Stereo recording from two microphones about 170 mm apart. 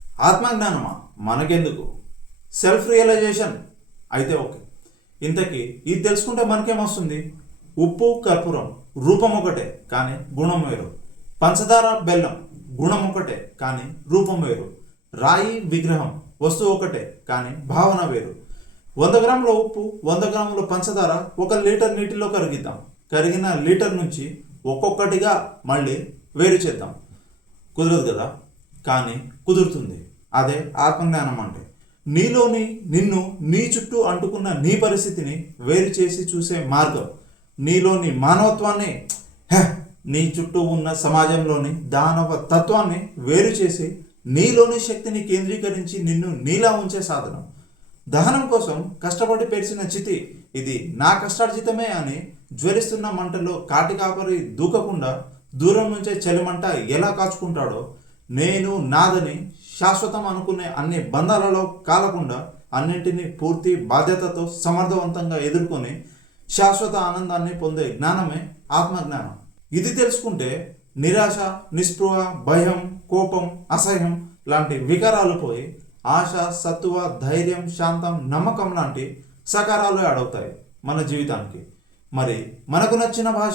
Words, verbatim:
ఆత్మజ్ఞానమా? మనకెందుకు. Self realisation అయితే okay. ఇంతకీ ఇది తెలుసుకుంటే మనకేమొస్తుంది? ఉప్పు కర్పూరం రూపం ఒకటే కానీ గుణం వేరు. పంచదార బెల్లం గుణం ఒకటే కానీ రూపం వేరు. రాయి విగ్రహం వస్తువు ఒకటే కానీ భావన వేరు. వంద గ్రాముల ఉప్పు వంద గ్రాముల పంచదార ఒక లీటర్ నీటిలో కరిగిద్దాం. కరిగిన లీటర్ నుంచి ఒక్కొక్కటిగా మళ్ళీ వేరు చేద్దాం. కుదరదు కదా, కానీ కుదురుతుంది. అదే ఆత్మజ్ఞానం అంటే. నీలోని నిన్ను నీ చుట్టూ అంటుకున్న నీ పరిస్థితిని వేరు చేసి చూసే మార్గం. నీలోని మానవత్వాన్ని, నీ చుట్టూ ఉన్న సమాజంలోని దానవ తత్వాన్ని వేరు చేసి నీలోని శక్తిని కేంద్రీకరించి నిన్ను నీలా ఉంచే సాధనం. దహనం కోసం కష్టపడి పేర్చిన చితి ఇది నా కష్టార్జితమే అని జ్వలిస్తున్న మంటలో కాటి కాపరి దూకకుండా దూరం నుంచే చలిమంట ఎలా కాచుకుంటాడో, నేను నాదని శాశ్వతం అనుకునే అన్ని బంధాలలో కాలకుండా అన్నింటినీ పూర్తి బాధ్యతతో సమర్థవంతంగా ఎదుర్కొని శాశ్వత ఆనందాన్ని పొందే జ్ఞానమే ఆత్మజ్ఞానం. ఇది తెలుసుకుంటే నిరాశ, నిస్పృహ, భయం, కోపం, అసహ్యం లాంటి వికారాలు పోయి ఆశ, సత్తువ, ధైర్యం, శాంతం, నమ్మకం లాంటి సకారాలు అడవుతాయి మన జీవితానికి. మరి మనకు నచ్చిన భాష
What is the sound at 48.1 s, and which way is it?
Speech, 25° left (ahead or behind).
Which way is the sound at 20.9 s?
25° left (ahead or behind).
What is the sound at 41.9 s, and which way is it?
Speech, 25° left (ahead or behind).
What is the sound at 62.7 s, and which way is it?
Speech, 25° left (ahead or behind).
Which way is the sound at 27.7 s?
25° left (ahead or behind).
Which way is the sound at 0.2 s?
25° left (ahead or behind).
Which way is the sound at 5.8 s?
25° left (ahead or behind).